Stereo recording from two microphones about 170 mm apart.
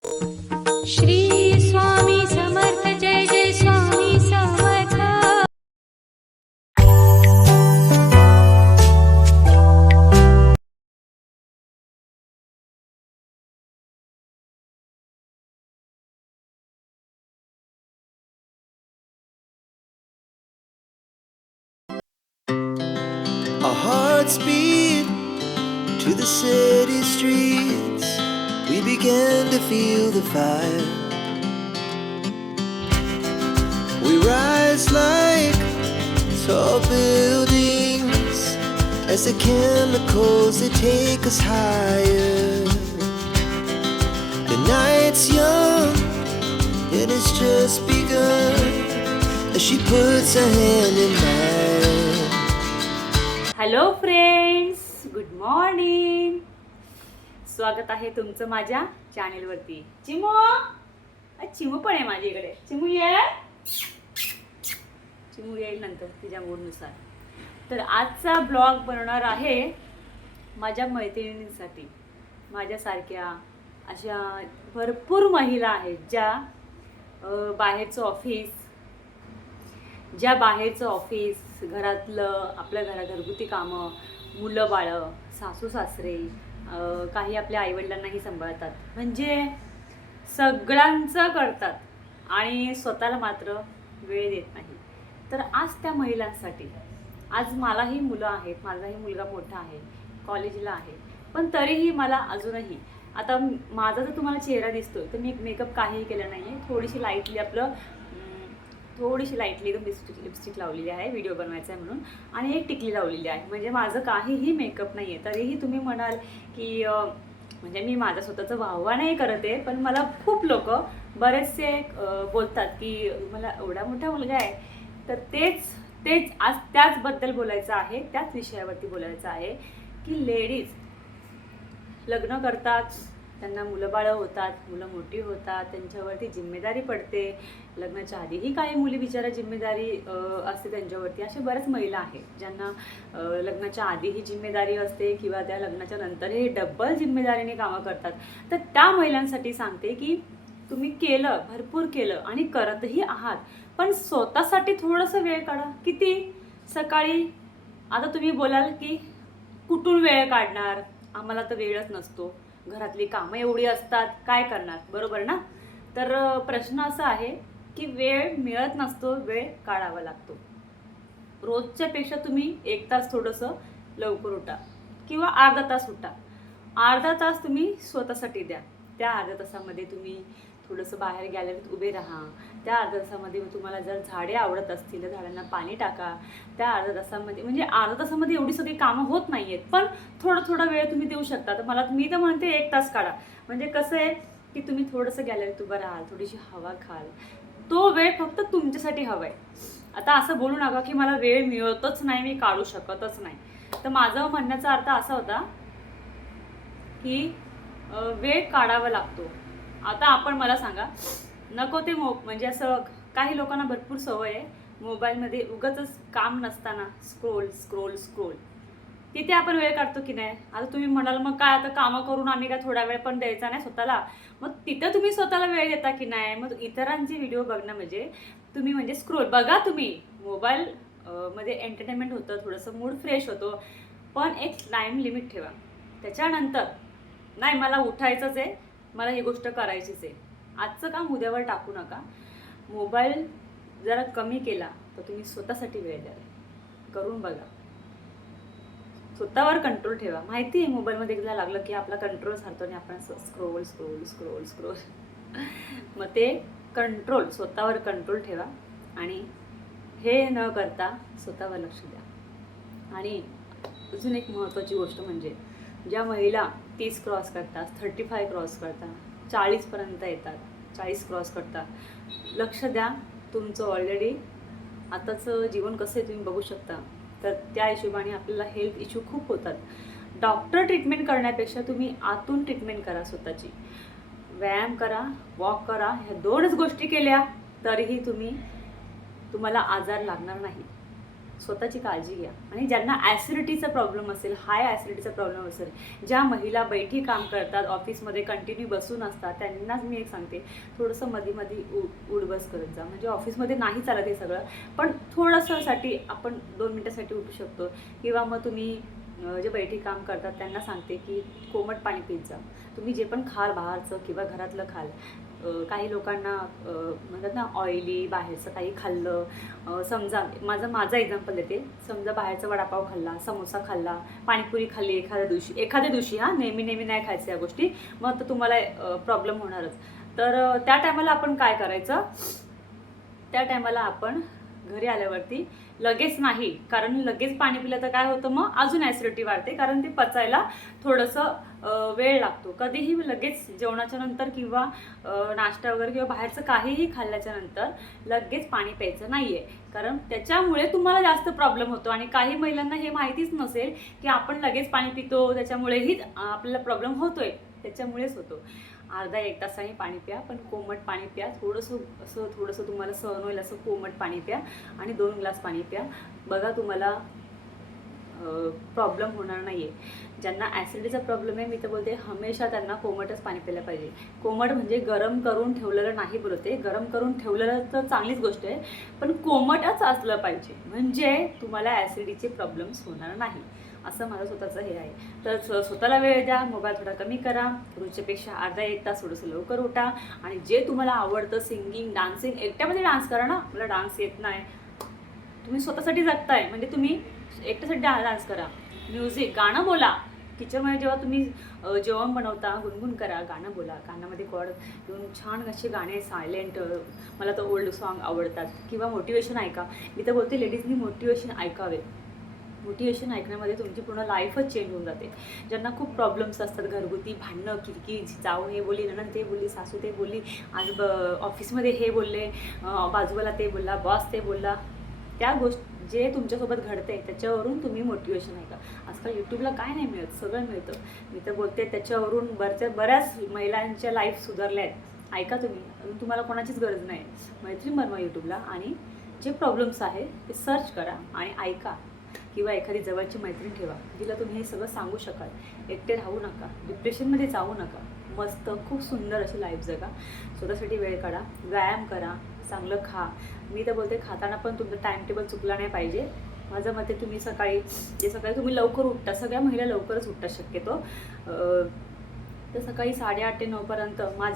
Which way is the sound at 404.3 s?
15° left (ahead or behind).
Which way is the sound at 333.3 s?
10° left (ahead or behind).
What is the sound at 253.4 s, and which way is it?
A woman's voice, 15° left (ahead or behind).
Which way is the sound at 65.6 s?
5° left (ahead or behind).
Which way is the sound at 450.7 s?
10° left (ahead or behind).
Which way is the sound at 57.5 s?
10° left (ahead or behind).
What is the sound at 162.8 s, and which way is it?
A woman's voice, 10° left (ahead or behind).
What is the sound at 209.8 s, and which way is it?
A woman's voice, 10° left (ahead or behind).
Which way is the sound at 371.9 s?
10° left (ahead or behind).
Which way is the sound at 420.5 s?
5° left (ahead or behind).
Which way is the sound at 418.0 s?
5° left (ahead or behind).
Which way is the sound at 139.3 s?
5° left (ahead or behind).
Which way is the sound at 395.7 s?
5° left (ahead or behind).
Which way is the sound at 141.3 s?
10° left (ahead or behind).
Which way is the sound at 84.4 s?
10° left (ahead or behind).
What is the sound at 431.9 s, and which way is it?
A woman's voice, 10° left (ahead or behind).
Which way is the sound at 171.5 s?
10° left (ahead or behind).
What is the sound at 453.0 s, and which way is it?
Speech, 10° left (ahead or behind).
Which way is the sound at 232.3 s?
10° left (ahead or behind).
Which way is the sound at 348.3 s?
10° left (ahead or behind).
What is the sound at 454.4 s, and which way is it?
Speech, 10° left (ahead or behind).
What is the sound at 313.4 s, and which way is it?
A woman's voice, 10° left (ahead or behind).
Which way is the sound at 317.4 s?
10° left (ahead or behind).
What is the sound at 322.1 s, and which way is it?
A woman's voice, 10° left (ahead or behind).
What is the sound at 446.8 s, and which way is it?
Speech, 10° left (ahead or behind).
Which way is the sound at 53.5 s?
10° left (ahead or behind).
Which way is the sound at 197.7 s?
5° left (ahead or behind).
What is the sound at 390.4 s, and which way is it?
A woman's voice, 10° left (ahead or behind).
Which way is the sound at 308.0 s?
10° left (ahead or behind).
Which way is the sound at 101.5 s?
5° left (ahead or behind).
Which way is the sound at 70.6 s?
5° left (ahead or behind).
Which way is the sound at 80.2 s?
10° left (ahead or behind).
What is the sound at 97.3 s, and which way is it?
A woman's voice, 5° left (ahead or behind).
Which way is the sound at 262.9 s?
5° left (ahead or behind).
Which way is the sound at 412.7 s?
10° left (ahead or behind).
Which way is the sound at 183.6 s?
5° left (ahead or behind).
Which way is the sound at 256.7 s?
10° left (ahead or behind).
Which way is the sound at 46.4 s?
Centre (ahead or behind).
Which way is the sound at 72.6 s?
10° left (ahead or behind).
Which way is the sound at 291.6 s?
10° left (ahead or behind).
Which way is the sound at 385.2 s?
10° left (ahead or behind).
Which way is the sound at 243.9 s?
10° left (ahead or behind).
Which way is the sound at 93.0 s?
5° left (ahead or behind).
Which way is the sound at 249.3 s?
5° left (ahead or behind).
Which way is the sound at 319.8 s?
10° left (ahead or behind).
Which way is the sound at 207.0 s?
10° left (ahead or behind).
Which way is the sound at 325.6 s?
10° left (ahead or behind).